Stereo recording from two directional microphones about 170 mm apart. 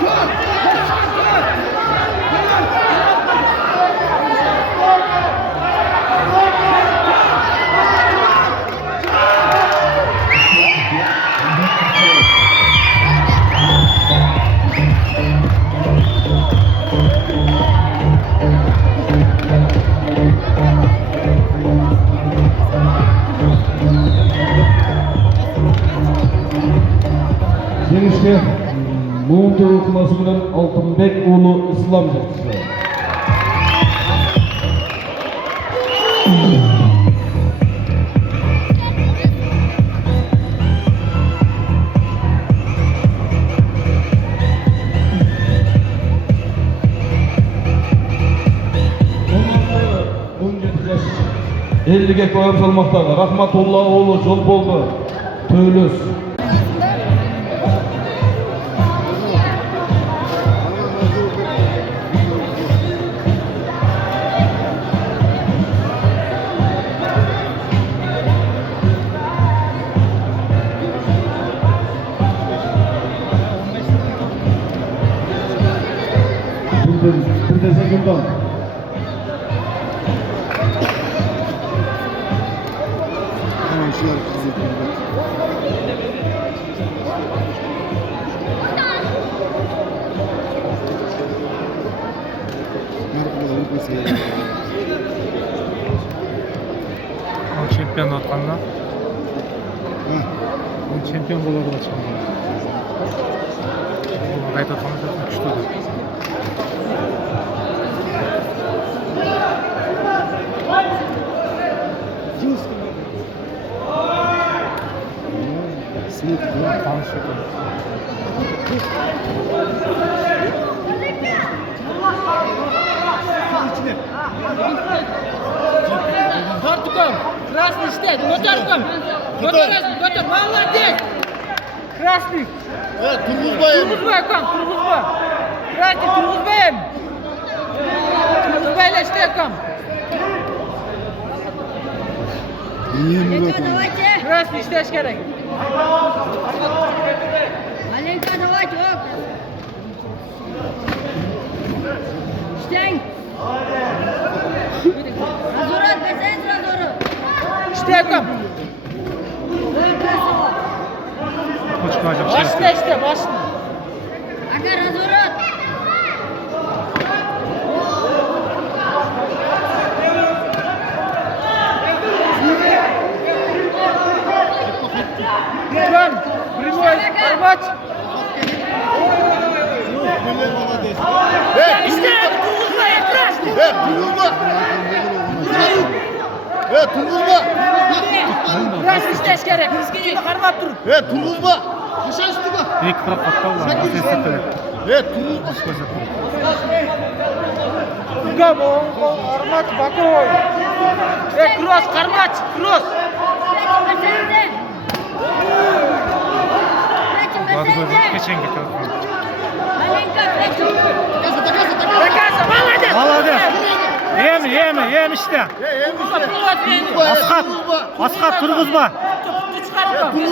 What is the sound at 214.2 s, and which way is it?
A man's voice, 10° right (ahead or behind).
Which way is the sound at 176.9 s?
5° right (ahead or behind).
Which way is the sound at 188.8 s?
20° right (ahead or behind).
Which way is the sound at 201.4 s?
Centre (ahead or behind).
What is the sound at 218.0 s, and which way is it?
A man's voice, 5° right (ahead or behind).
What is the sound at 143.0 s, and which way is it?
Speech, 60° left (ahead or behind).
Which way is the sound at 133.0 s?
25° left (ahead or behind).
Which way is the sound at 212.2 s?
Centre (ahead or behind).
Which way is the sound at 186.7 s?
Centre (ahead or behind).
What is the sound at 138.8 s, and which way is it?
Speech, 5° left (ahead or behind).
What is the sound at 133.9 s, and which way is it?
Speech, 5° left (ahead or behind).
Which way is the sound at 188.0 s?
45° left (ahead or behind).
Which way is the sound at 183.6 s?
Centre (ahead or behind).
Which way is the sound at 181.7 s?
10° right (ahead or behind).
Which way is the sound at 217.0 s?
10° left (ahead or behind).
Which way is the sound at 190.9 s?
Centre (ahead or behind).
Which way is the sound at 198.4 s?
Centre (ahead or behind).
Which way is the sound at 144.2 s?
5° left (ahead or behind).